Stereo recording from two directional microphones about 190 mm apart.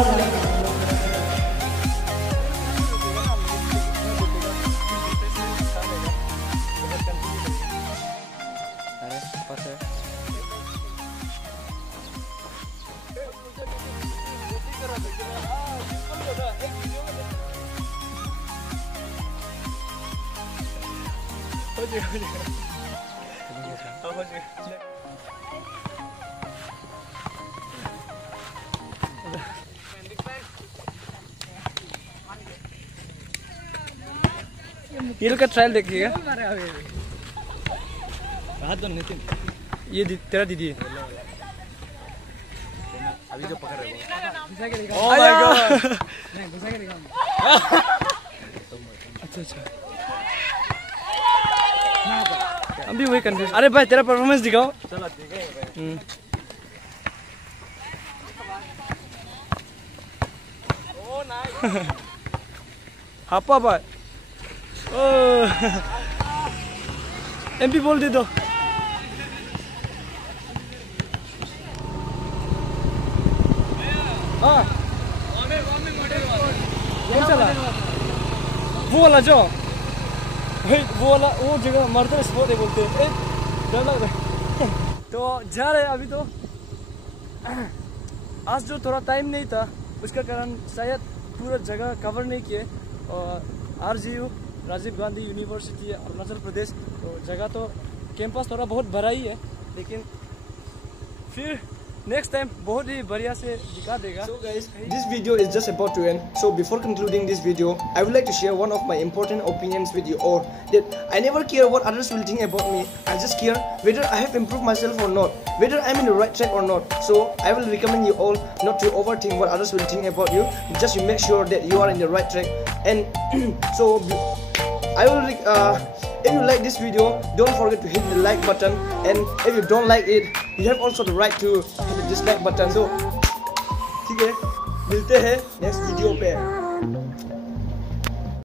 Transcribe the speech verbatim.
ये लोग का ट्रायल देखिएगा। ये दी, तेरा दीदी है। अभी जो पकड़ रहे हो। Oh my God. नहीं घुसा के दिखाऊंगा। अच्छा अच्छा। अभी वही कंफ्यूज। अरे भाई तेरा परफॉर्मेंस दिखाओ। चलो दिखाएंगे। Oh nice. हापा भाई। ओह एमपी बोल दे दो। हाँ कौन चला वो वाला जो भाई वो वाला वो जगह मर्डर स्पॉट है बोलते हैं। डर लग रहा है तो जा रहे अभी। तो आज जो थोड़ा टाइम नहीं था उसका कारण शायद पूरा जगह कवर नहीं किए। और R G you Rajiv Gandhi university Arunachal Pradesh तो जगह तो कैंपस थोड़ा बहुत बड़ा ही है, लेकिन फिर नेक्स्ट टाइम बहुत ही बढ़िया से दिखा देगा। So guys, this video is just about to end. So before concluding this video, I would like to share one of my important opinions with you all. That I never care what others will think about me. I just care whether I have improved myself or not, whether I'm in the right track or not. So I will recommend you all not to overthink what others will think about you. Just to make sure that you are in the right track. And so I will. Uh, If you like this video, don't forget to hit the like button, and if you don't like it, you have also the right to hit the dislike button. So, ठीक है, मिलते हैं next video पे।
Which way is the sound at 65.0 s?
5° right (ahead or behind).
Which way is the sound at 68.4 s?
45° right (ahead or behind).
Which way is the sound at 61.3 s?
Centre (ahead or behind).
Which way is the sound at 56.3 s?
55° right (ahead or behind).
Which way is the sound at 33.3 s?
60° left (ahead or behind).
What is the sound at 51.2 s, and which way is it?
Run, 30° right (ahead or behind).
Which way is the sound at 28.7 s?
20° right (ahead or behind).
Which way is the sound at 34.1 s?
45° left (ahead or behind).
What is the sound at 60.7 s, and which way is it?
Basketball bounce, 5° left (ahead or behind).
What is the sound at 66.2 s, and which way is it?
Music, 15° right (ahead or behind).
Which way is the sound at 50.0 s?
55° right (ahead or behind).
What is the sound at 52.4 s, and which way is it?
Speech, 15° right (ahead or behind).